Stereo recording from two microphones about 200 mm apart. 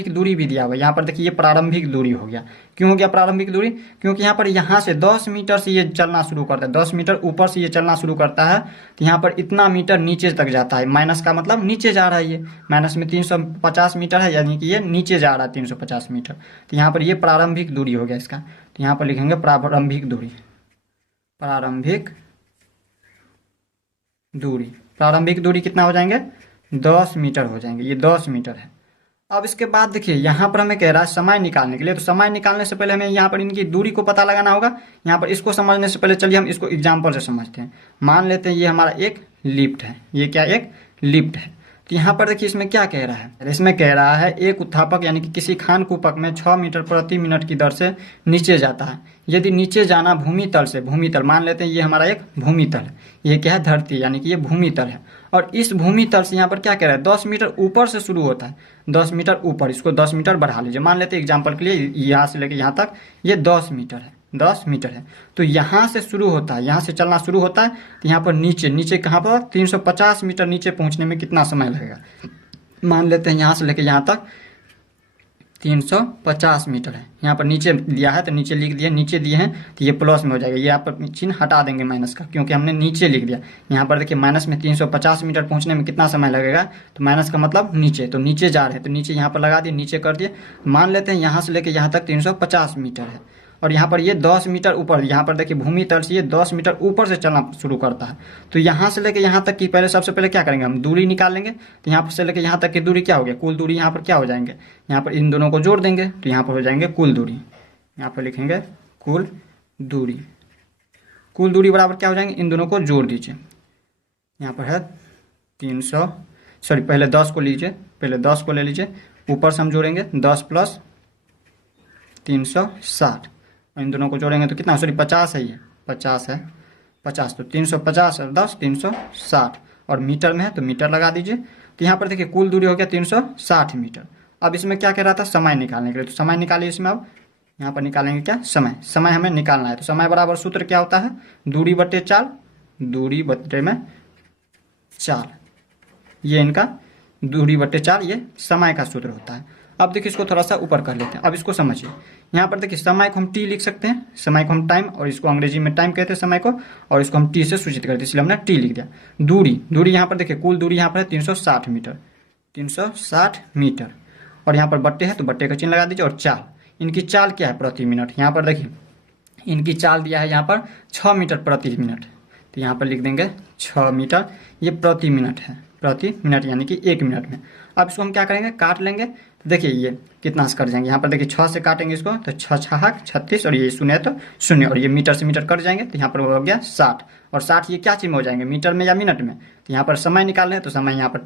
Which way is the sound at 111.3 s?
60° right (ahead or behind).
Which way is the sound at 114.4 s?
60° right (ahead or behind).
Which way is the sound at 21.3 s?
55° right (ahead or behind).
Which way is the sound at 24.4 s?
60° right (ahead or behind).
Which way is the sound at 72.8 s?
55° right (ahead or behind).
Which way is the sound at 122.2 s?
60° right (ahead or behind).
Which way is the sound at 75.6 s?
55° right (ahead or behind).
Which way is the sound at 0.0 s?
55° right (ahead or behind).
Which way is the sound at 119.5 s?
55° right (ahead or behind).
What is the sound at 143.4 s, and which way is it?
Speech, 60° right (ahead or behind).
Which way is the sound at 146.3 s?
60° right (ahead or behind).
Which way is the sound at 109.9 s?
60° right (ahead or behind).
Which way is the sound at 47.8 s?
55° right (ahead or behind).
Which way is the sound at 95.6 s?
60° right (ahead or behind).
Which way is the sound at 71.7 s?
55° right (ahead or behind).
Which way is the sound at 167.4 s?
55° right (ahead or behind).